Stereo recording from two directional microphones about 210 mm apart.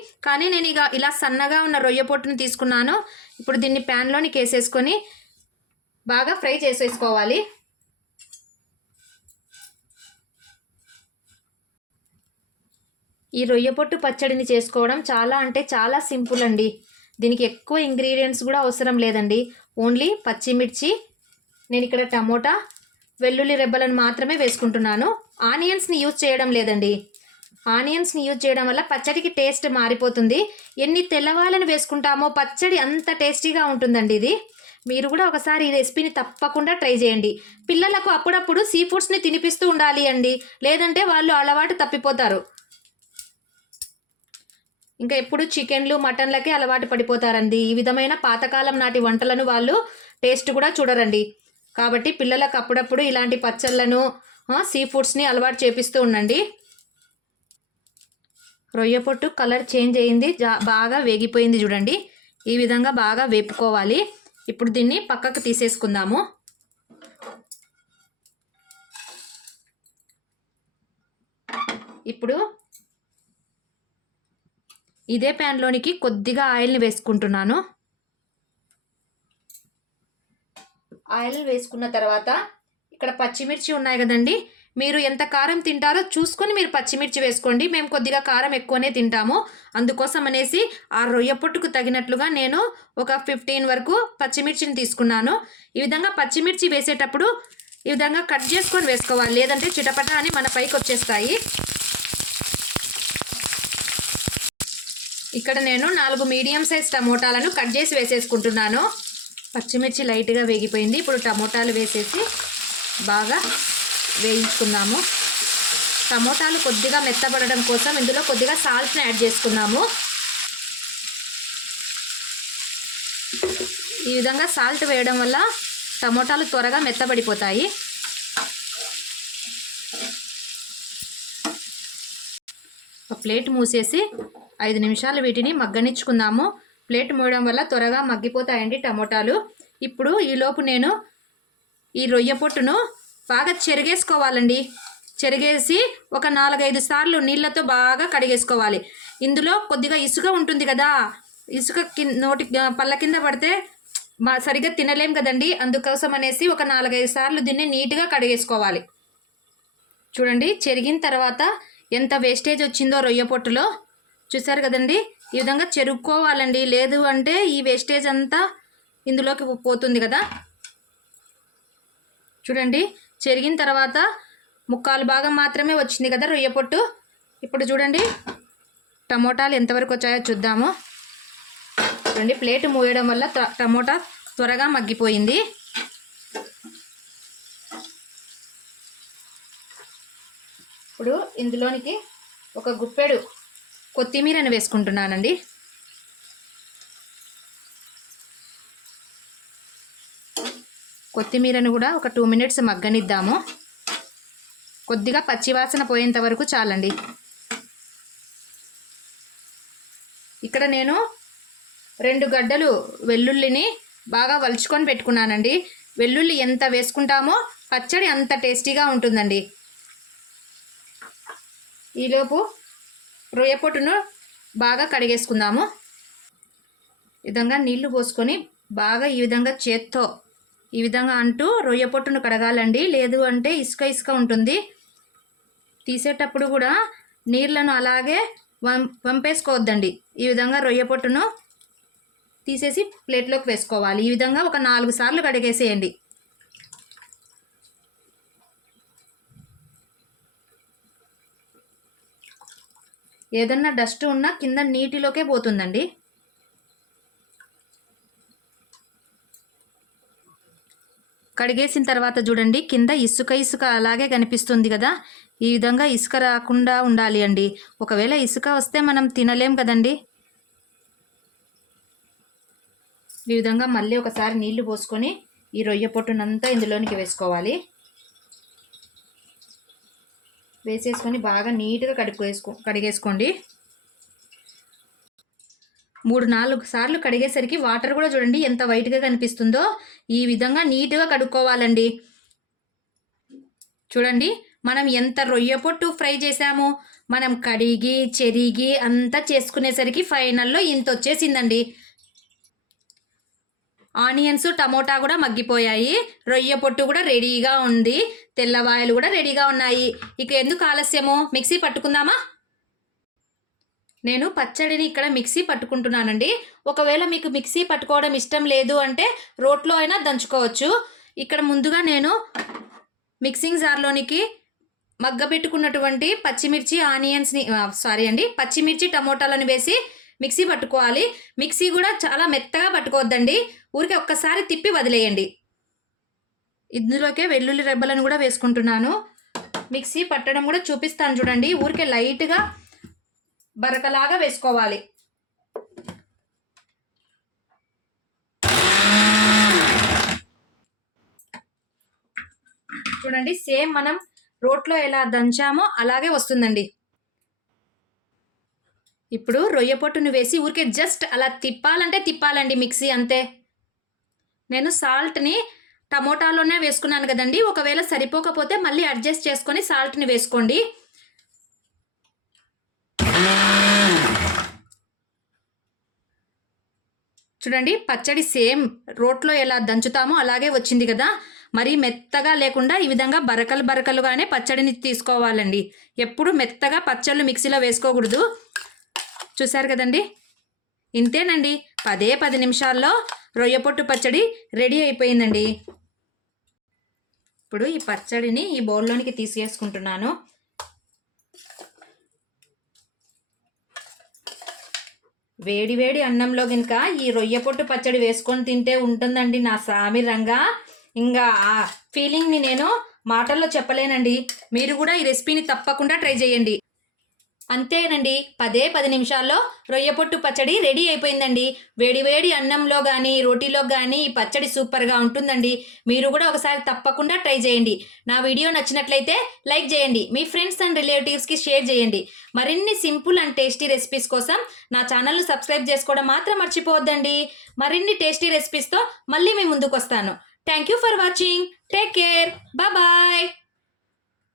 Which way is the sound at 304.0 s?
50° left (ahead or behind).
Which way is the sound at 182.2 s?
35° left (ahead or behind).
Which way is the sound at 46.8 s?
35° left (ahead or behind).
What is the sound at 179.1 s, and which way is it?
Speech, 50° left (ahead or behind).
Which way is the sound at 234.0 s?
45° left (ahead or behind).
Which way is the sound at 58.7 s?
45° left (ahead or behind).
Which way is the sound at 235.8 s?
50° left (ahead or behind).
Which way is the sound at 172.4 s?
40° left (ahead or behind).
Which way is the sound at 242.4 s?
45° left (ahead or behind).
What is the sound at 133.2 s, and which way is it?
A woman's voice, 55° left (ahead or behind).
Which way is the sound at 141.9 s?
55° left (ahead or behind).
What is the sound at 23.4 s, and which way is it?
A woman's voice, 40° left (ahead or behind).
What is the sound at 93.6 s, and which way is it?
Speech, 45° left (ahead or behind).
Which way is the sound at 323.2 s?
50° left (ahead or behind).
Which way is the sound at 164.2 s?
55° left (ahead or behind).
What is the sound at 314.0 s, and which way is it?
A woman's voice, 40° left (ahead or behind).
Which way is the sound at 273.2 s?
50° left (ahead or behind).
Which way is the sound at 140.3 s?
45° left (ahead or behind).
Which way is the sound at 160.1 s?
40° left (ahead or behind).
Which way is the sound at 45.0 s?
45° left (ahead or behind).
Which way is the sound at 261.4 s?
55° left (ahead or behind).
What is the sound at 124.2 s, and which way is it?
A woman's voice, 50° left (ahead or behind).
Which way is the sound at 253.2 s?
45° left (ahead or behind).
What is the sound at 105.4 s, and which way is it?
Speech, 45° left (ahead or behind).